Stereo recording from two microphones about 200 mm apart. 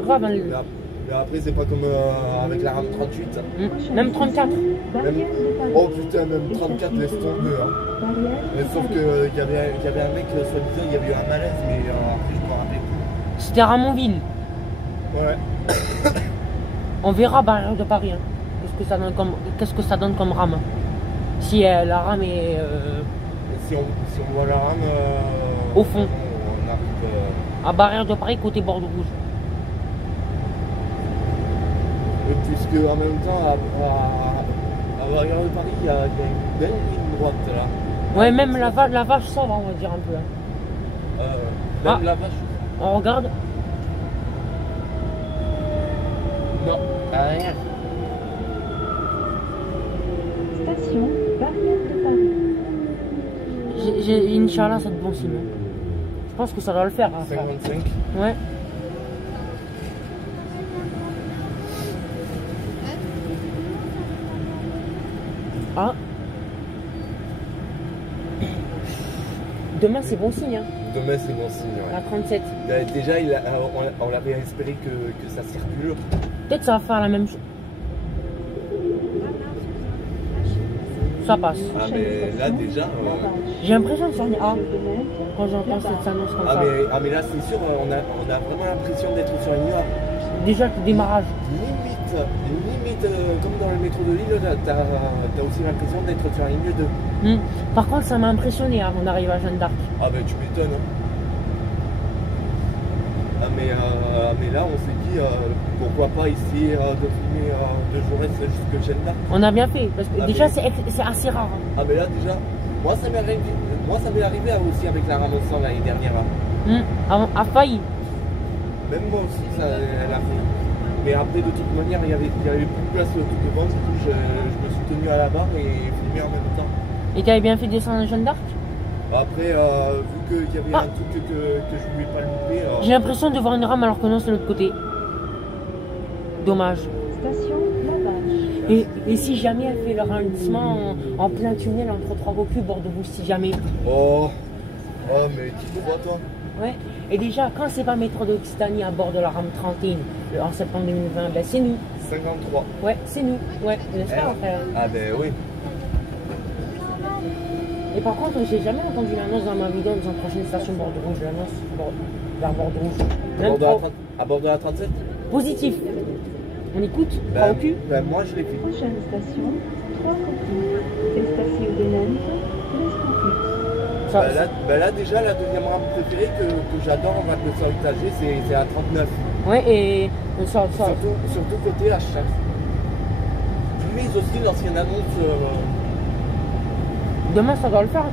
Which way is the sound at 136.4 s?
Centre (ahead or behind).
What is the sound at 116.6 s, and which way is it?
Speech, centre (ahead or behind).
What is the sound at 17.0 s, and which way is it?
Speech, centre (ahead or behind).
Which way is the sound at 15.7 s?
45° right (ahead or behind).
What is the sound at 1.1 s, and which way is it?
Speech, 45° right (ahead or behind).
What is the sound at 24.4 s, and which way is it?
Speech, 50° right (ahead or behind).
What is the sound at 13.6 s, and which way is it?
Speech, centre (ahead or behind).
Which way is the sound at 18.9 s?
5° right (ahead or behind).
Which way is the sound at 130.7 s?
Centre (ahead or behind).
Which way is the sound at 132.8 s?
Centre (ahead or behind).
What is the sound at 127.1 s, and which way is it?
Speech, centre (ahead or behind).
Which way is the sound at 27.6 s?
Centre (ahead or behind).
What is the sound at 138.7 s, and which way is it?
A woman's voice, 10° right (ahead or behind).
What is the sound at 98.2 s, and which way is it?
Speech, 15° right (ahead or behind).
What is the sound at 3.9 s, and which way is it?
Speech, 10° right (ahead or behind).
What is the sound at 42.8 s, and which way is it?
Speech, 5° right (ahead or behind).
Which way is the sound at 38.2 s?
Centre (ahead or behind).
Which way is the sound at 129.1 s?
45° right (ahead or behind).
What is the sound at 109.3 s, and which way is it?
Speech, 5° right (ahead or behind).